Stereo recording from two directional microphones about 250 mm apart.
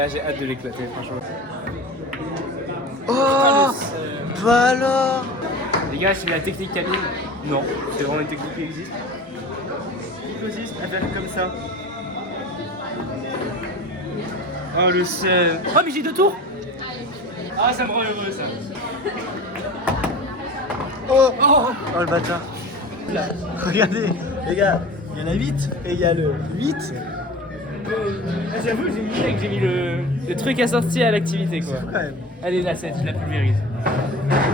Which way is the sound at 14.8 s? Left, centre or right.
Right.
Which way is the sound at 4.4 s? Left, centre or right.
Centre.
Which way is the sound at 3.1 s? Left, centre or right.
Centre.